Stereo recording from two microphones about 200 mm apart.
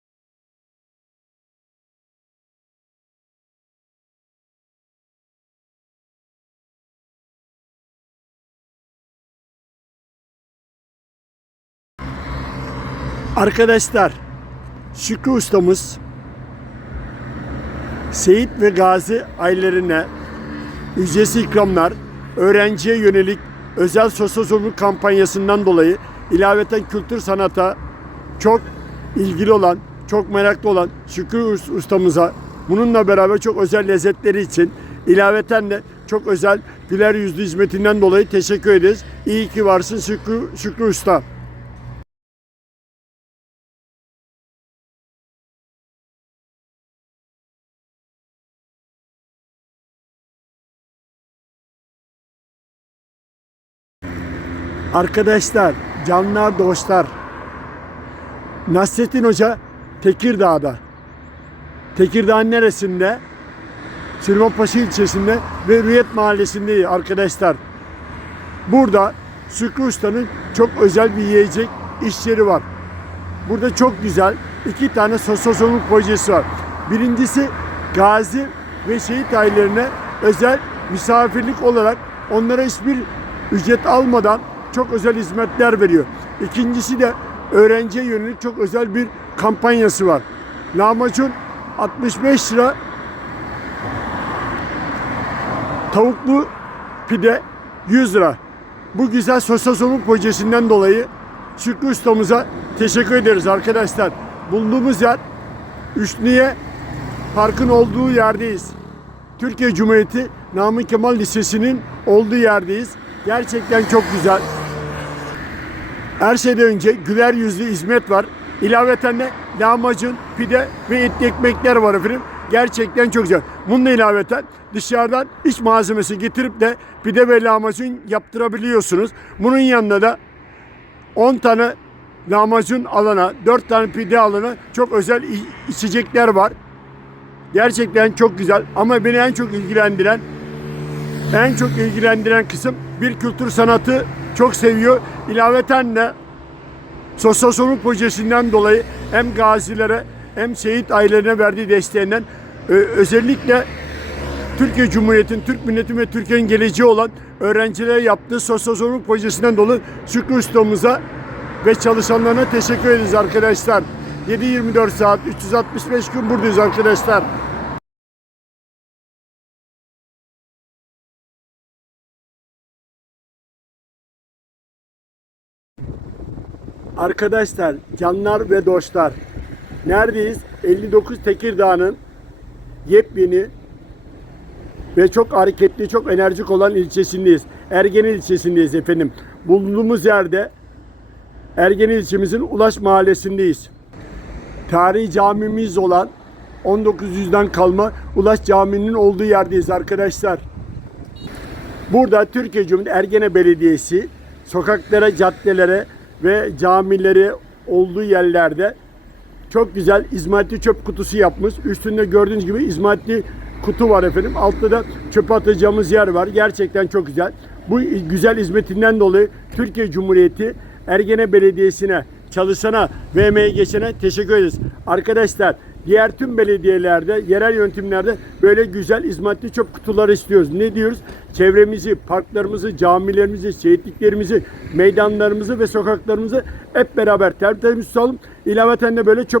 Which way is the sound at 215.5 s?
5° right (ahead or behind).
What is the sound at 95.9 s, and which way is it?
A man's voice, 15° right (ahead or behind).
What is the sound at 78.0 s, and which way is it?
Speech, 15° right (ahead or behind).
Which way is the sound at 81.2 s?
15° right (ahead or behind).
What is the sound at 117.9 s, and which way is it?
A man's voice, 15° right (ahead or behind).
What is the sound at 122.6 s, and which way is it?
Speech, 55° right (ahead or behind).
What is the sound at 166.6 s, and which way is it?
Speech, 5° right (ahead or behind).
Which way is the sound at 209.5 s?
10° right (ahead or behind).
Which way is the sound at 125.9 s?
55° right (ahead or behind).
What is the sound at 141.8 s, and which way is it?
A man's voice, 10° right (ahead or behind).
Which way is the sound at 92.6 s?
15° right (ahead or behind).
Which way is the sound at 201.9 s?
5° right (ahead or behind).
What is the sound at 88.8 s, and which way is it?
Speech, 15° right (ahead or behind).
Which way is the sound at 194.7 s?
5° right (ahead or behind).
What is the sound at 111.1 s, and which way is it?
Speech, 55° right (ahead or behind).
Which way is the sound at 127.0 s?
15° right (ahead or behind).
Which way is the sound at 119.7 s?
15° right (ahead or behind).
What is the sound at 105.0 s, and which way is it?
A man's voice, 15° right (ahead or behind).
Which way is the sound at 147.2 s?
10° right (ahead or behind).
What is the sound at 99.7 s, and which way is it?
Speech, 55° right (ahead or behind).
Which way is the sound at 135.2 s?
50° right (ahead or behind).